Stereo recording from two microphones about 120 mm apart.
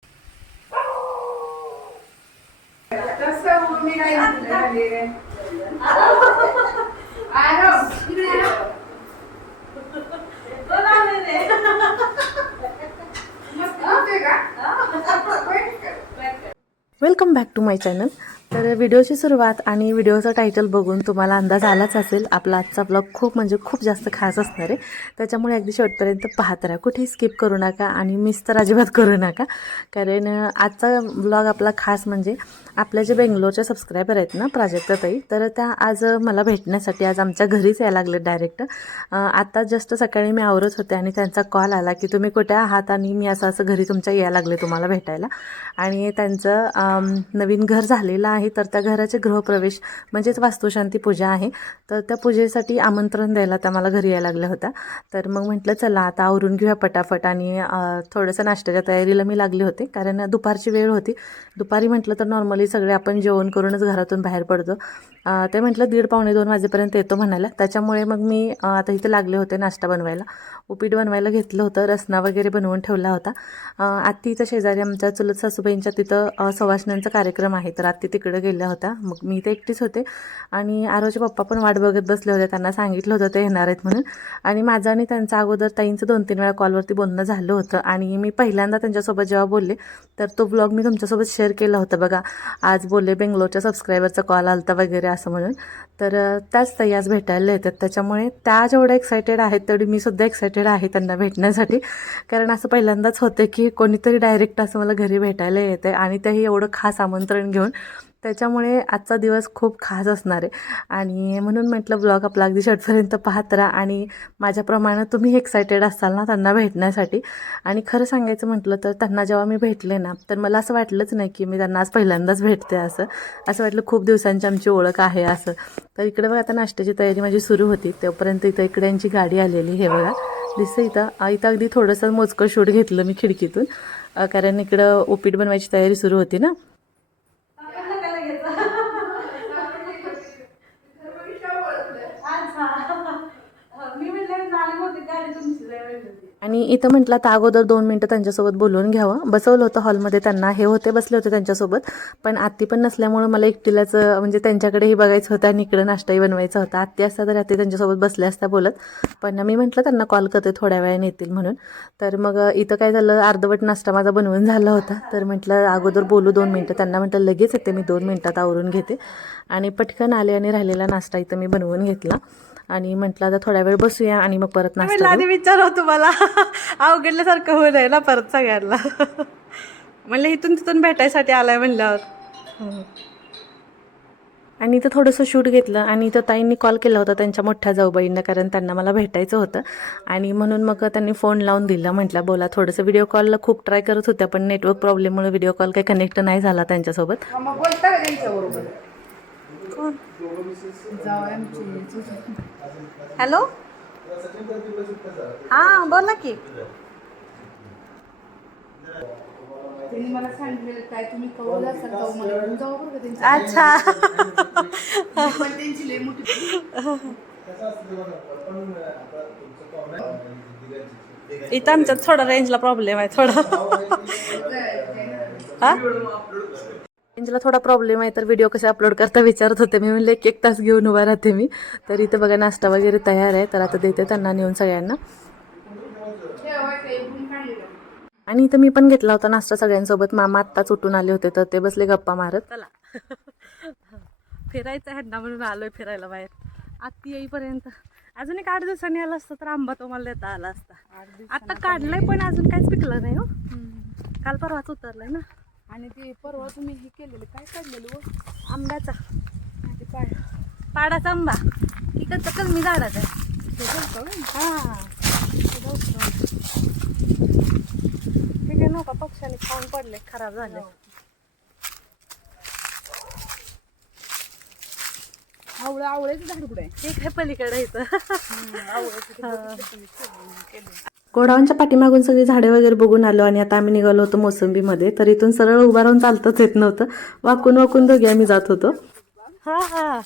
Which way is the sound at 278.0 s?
25° right (ahead or behind).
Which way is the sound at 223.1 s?
15° left (ahead or behind).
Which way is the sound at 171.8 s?
45° left (ahead or behind).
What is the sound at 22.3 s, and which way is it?
Speech, 45° left (ahead or behind).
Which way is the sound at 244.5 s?
5° right (ahead or behind).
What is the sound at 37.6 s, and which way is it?
Speech, 35° left (ahead or behind).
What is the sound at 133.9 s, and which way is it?
Speech, 40° left (ahead or behind).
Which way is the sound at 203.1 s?
25° left (ahead or behind).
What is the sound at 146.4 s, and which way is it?
Speech, 40° left (ahead or behind).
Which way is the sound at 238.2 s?
45° left (ahead or behind).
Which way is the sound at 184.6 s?
50° left (ahead or behind).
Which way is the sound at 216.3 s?
20° left (ahead or behind).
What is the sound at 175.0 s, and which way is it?
A woman's voice, 15° right (ahead or behind).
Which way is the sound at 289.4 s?
5° left (ahead or behind).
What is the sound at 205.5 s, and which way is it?
A woman's voice, 30° left (ahead or behind).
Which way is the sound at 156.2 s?
30° left (ahead or behind).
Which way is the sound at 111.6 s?
25° left (ahead or behind).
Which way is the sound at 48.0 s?
25° left (ahead or behind).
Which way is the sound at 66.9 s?
45° left (ahead or behind).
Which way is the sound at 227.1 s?
50° left (ahead or behind).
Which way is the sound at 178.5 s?
25° right (ahead or behind).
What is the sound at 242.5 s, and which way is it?
Speech, 10° right (ahead or behind).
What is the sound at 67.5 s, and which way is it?
A woman's voice, 30° left (ahead or behind).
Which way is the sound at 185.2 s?
40° left (ahead or behind).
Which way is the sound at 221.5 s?
20° left (ahead or behind).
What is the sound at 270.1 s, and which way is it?
Speech, 5° left (ahead or behind).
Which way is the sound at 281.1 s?
30° left (ahead or behind).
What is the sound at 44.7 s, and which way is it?
A woman's voice, 30° left (ahead or behind).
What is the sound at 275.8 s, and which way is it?
Speech, 45° right (ahead or behind).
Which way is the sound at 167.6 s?
20° left (ahead or behind).